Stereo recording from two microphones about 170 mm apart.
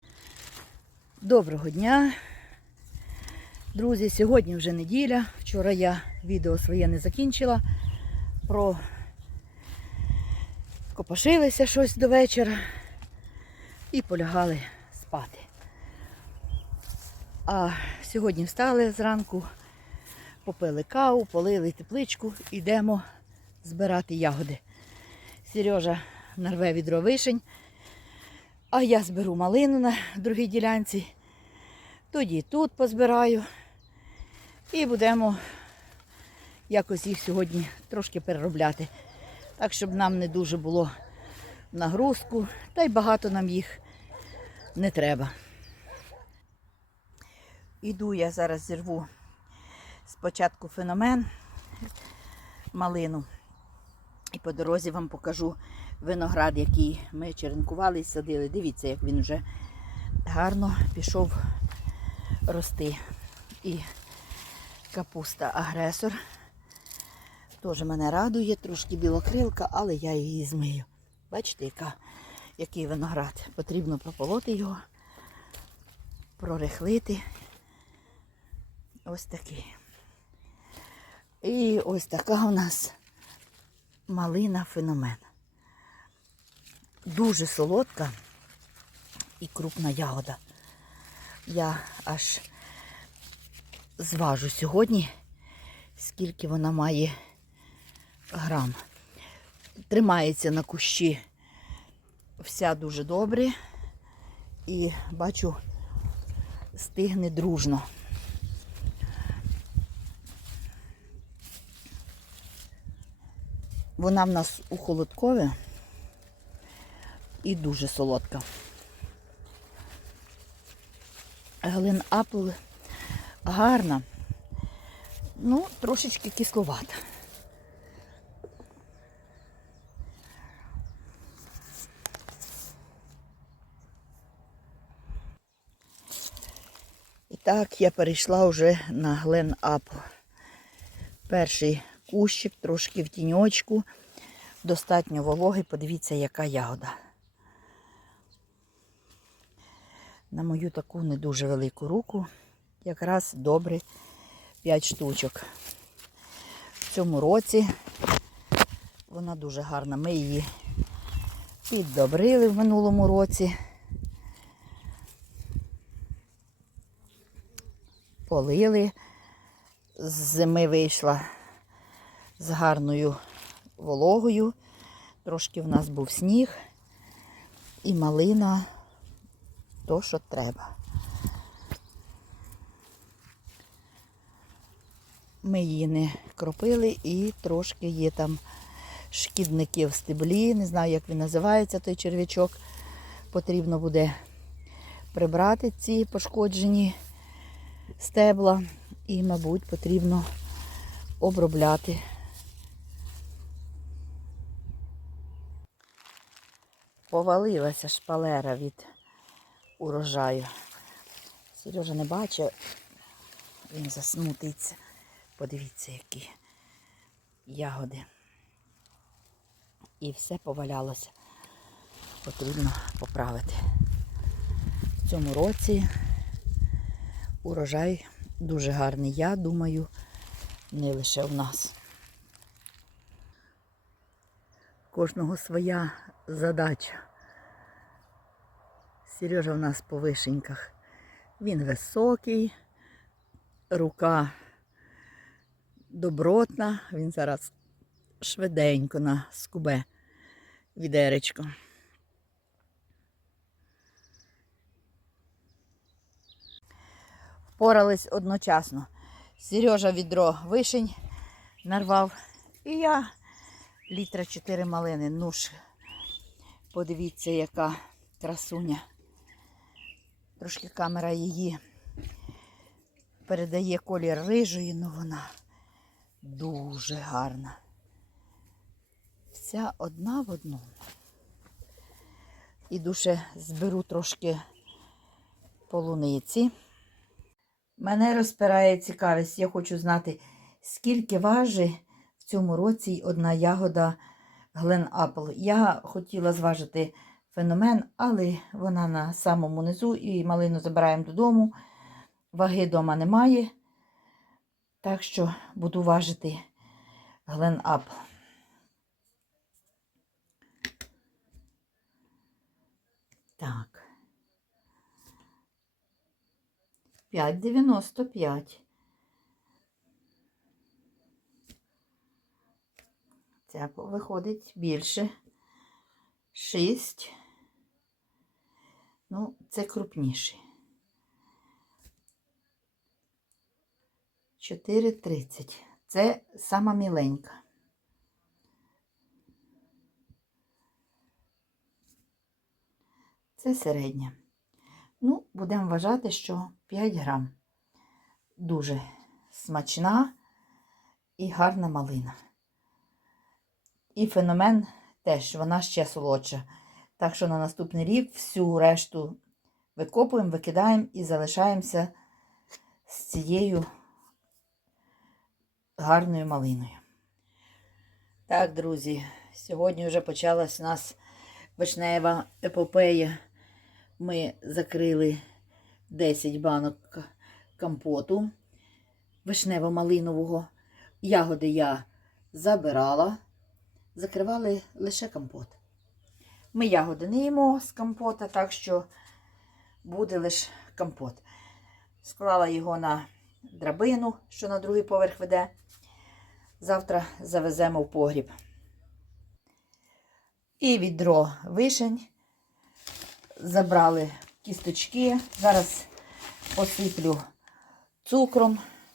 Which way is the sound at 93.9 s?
10° left (ahead or behind).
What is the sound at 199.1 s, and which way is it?
Speech, 15° left (ahead or behind).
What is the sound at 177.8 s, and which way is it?
A woman's voice, 20° left (ahead or behind).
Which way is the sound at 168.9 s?
10° right (ahead or behind).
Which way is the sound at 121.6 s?
5° left (ahead or behind).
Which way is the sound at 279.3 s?
Centre (ahead or behind).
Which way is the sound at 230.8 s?
25° right (ahead or behind).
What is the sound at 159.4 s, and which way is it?
A woman's voice, centre (ahead or behind).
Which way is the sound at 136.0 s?
30° right (ahead or behind).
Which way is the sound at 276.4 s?
5° left (ahead or behind).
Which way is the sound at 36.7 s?
Centre (ahead or behind).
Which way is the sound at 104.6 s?
20° right (ahead or behind).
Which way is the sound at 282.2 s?
Centre (ahead or behind).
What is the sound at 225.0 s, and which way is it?
Speech, 5° right (ahead or behind).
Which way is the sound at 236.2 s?
15° left (ahead or behind).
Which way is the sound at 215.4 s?
5° left (ahead or behind).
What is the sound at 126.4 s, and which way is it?
Speech, 10° right (ahead or behind).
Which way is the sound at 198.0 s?
Centre (ahead or behind).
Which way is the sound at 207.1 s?
Centre (ahead or behind).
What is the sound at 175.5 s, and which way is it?
A woman's voice, 5° right (ahead or behind).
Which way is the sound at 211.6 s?
25° left (ahead or behind).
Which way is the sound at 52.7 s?
5° right (ahead or behind).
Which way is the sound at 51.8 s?
20° right (ahead or behind).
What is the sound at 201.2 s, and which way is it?
Speech, 10° left (ahead or behind).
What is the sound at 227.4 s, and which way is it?
Speech, centre (ahead or behind).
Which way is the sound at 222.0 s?
30° left (ahead or behind).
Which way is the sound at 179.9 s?
20° left (ahead or behind).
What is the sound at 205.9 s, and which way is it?
Crumpling, 5° left (ahead or behind).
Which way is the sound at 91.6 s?
10° left (ahead or behind).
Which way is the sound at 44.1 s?
75° left (ahead or behind).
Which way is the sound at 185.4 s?
5° right (ahead or behind).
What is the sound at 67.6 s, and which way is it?
Speech, 15° left (ahead or behind).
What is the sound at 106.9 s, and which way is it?
Speech, 10° right (ahead or behind).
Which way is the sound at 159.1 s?
20° right (ahead or behind).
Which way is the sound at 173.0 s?
10° right (ahead or behind).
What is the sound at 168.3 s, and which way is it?
Speech, 10° right (ahead or behind).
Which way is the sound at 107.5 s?
5° left (ahead or behind).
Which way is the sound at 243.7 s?
5° left (ahead or behind).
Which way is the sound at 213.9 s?
20° left (ahead or behind).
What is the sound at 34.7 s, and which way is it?
Speech, centre (ahead or behind).